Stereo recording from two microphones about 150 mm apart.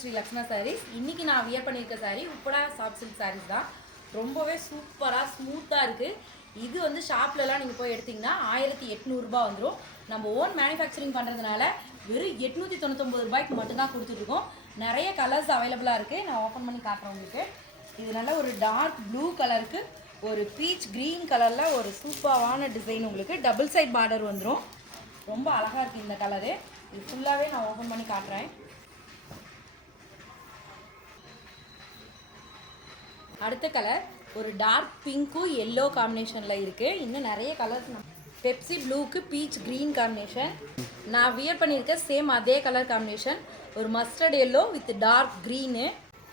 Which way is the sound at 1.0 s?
30° left (ahead or behind).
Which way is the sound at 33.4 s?
35° left (ahead or behind).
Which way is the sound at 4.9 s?
40° left (ahead or behind).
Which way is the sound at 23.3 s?
50° left (ahead or behind).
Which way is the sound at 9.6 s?
30° left (ahead or behind).